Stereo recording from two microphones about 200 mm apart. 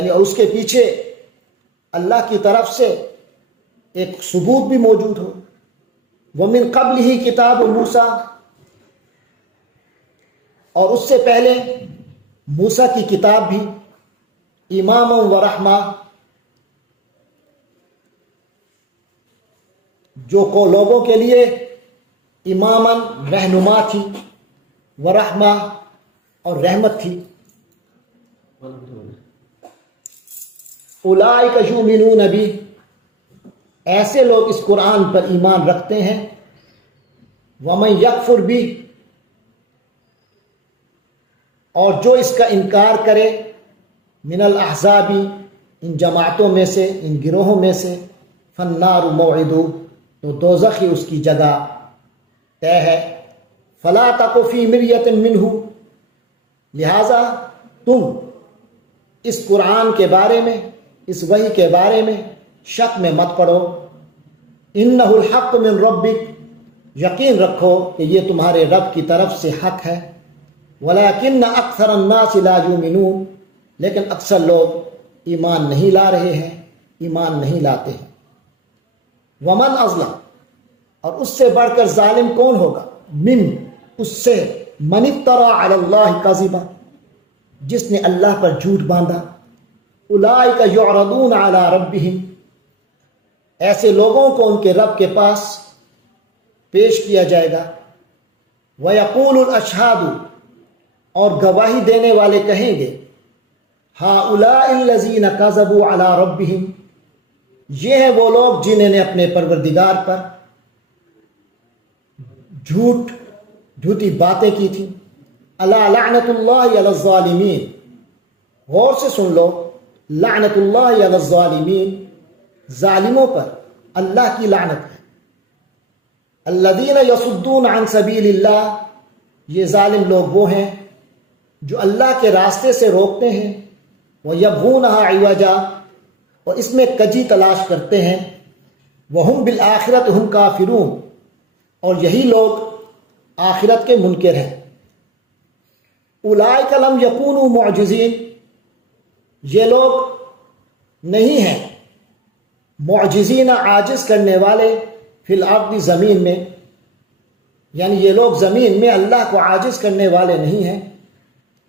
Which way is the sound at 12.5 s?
50° right (ahead or behind).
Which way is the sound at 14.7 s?
50° right (ahead or behind).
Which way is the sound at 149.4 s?
50° right (ahead or behind).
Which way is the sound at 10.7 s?
55° right (ahead or behind).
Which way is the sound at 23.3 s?
50° right (ahead or behind).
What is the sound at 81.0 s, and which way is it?
A man's voice, 50° right (ahead or behind).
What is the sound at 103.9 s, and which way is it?
A man's voice, 50° right (ahead or behind).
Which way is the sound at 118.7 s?
50° right (ahead or behind).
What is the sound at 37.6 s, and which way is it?
A man's voice, 50° right (ahead or behind).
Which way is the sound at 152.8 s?
50° right (ahead or behind).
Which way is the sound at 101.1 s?
50° right (ahead or behind).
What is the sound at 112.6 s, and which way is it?
A man's voice, 50° right (ahead or behind).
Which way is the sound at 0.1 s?
55° right (ahead or behind).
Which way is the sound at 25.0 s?
55° right (ahead or behind).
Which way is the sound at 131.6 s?
50° right (ahead or behind).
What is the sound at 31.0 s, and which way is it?
A man's voice, 55° right (ahead or behind).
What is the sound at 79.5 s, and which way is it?
A man's voice, 55° right (ahead or behind).